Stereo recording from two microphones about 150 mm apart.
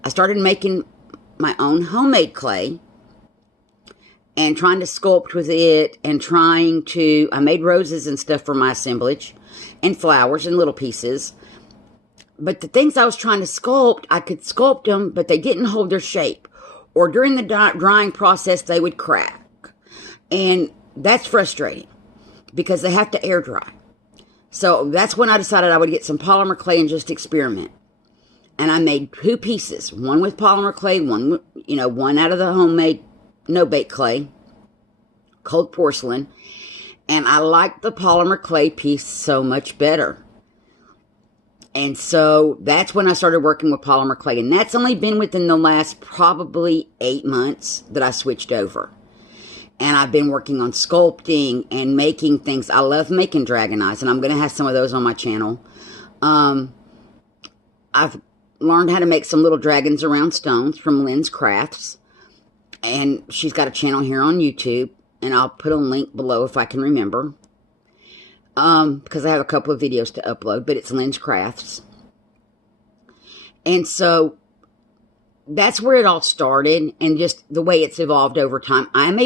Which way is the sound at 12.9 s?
20° right (ahead or behind).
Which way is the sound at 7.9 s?
20° right (ahead or behind).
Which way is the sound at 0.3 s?
25° right (ahead or behind).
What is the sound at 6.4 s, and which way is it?
Speech, 20° right (ahead or behind).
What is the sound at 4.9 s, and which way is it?
Speech, 20° right (ahead or behind).